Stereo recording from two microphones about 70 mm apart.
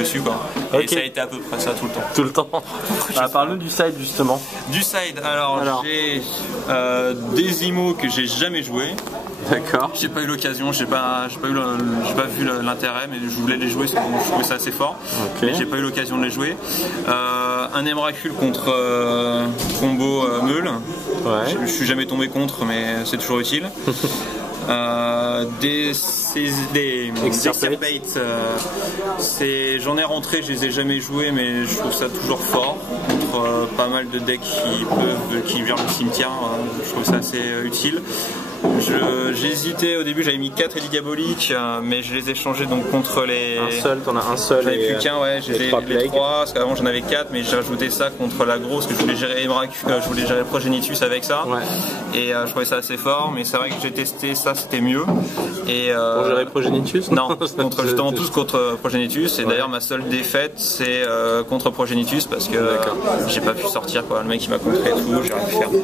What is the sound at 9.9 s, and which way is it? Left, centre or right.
A man's voice, left.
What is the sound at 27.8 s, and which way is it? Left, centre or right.
A man's voice, left.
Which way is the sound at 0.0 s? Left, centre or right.
Centre.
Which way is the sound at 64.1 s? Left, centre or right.
Left.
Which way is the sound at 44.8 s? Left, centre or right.
Centre.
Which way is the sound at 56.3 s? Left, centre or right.
Centre.